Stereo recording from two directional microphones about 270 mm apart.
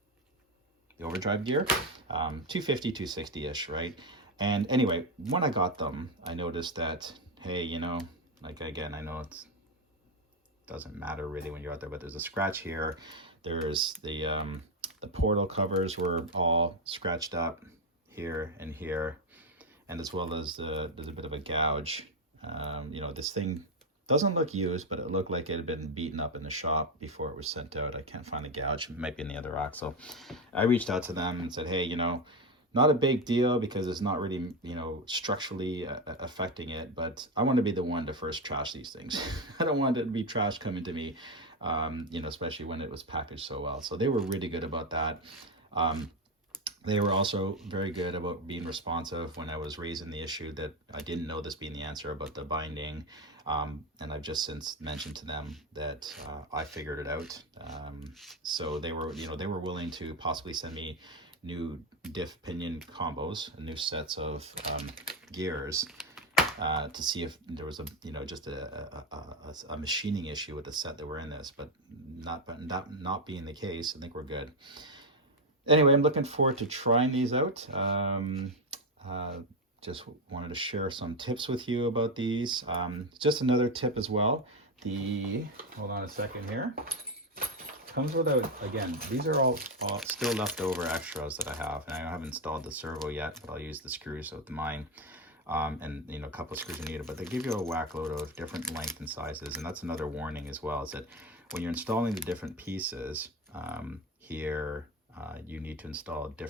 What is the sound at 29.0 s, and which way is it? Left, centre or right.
Speech, centre.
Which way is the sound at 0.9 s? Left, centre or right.
Centre.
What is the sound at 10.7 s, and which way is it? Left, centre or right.
Speech, centre.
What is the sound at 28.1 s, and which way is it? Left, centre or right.
Speech, right.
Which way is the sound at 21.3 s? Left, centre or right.
Centre.